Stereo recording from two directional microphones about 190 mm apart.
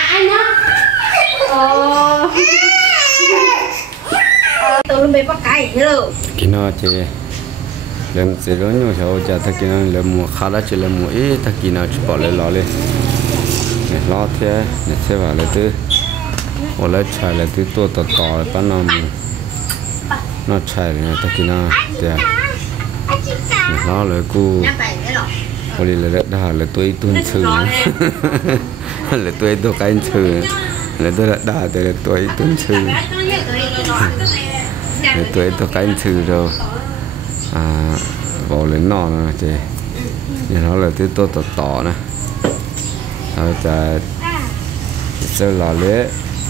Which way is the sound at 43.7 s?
15° right (ahead or behind).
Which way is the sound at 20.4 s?
20° right (ahead or behind).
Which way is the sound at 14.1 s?
20° right (ahead or behind).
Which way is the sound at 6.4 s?
10° right (ahead or behind).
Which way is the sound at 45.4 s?
20° right (ahead or behind).